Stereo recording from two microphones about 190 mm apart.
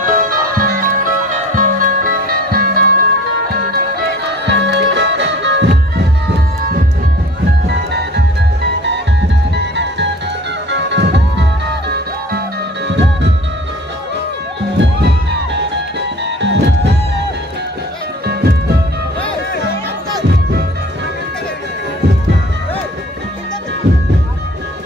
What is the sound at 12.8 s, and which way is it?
Music, 65° right (ahead or behind).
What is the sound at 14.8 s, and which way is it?
Music, 65° right (ahead or behind).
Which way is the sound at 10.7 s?
65° right (ahead or behind).